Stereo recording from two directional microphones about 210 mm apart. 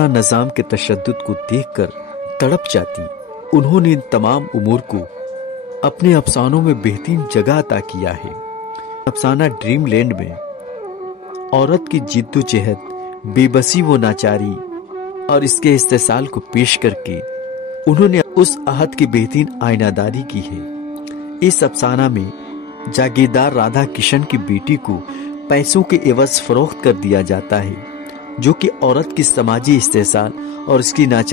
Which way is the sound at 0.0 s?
50° left (ahead or behind).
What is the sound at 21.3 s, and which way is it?
A man's voice, 55° left (ahead or behind).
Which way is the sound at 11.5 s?
55° left (ahead or behind).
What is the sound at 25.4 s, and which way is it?
A man's voice, 50° left (ahead or behind).